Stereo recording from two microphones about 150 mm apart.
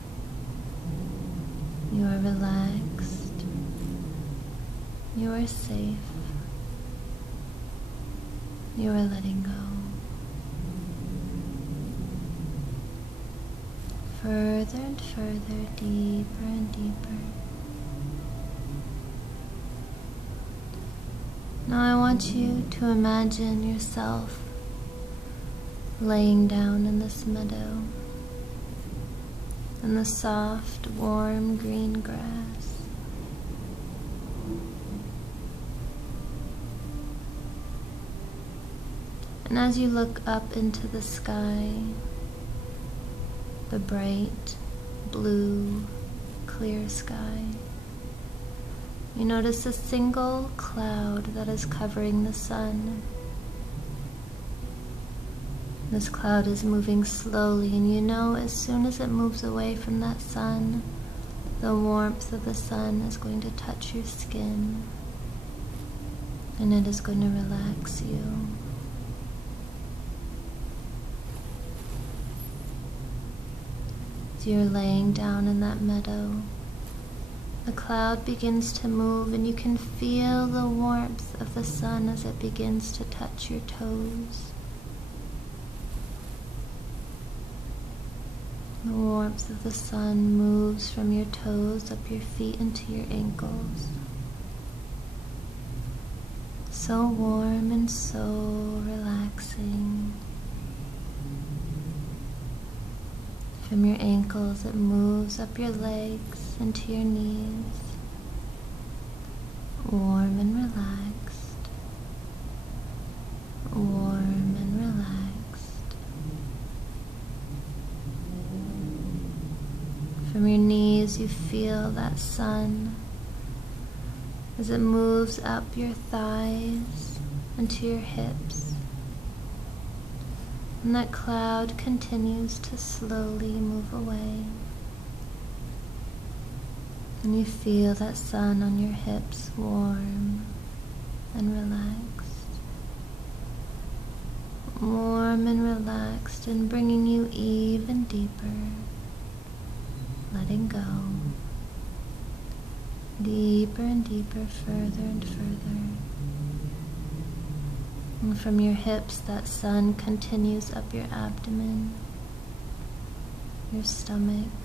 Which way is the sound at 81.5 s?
5° left (ahead or behind).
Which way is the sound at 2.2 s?
5° left (ahead or behind).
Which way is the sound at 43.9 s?
5° left (ahead or behind).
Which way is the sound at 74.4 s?
5° left (ahead or behind).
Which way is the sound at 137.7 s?
5° left (ahead or behind).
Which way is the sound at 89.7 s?
5° left (ahead or behind).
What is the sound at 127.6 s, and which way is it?
Speech, 5° left (ahead or behind).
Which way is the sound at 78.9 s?
5° left (ahead or behind).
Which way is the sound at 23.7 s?
5° left (ahead or behind).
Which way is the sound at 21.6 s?
5° left (ahead or behind).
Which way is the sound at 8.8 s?
5° left (ahead or behind).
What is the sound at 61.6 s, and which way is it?
A woman's voice, 5° left (ahead or behind).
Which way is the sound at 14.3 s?
5° left (ahead or behind).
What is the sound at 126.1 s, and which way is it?
Speech, 5° left (ahead or behind).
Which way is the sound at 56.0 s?
5° left (ahead or behind).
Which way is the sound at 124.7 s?
5° left (ahead or behind).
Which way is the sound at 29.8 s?
5° left (ahead or behind).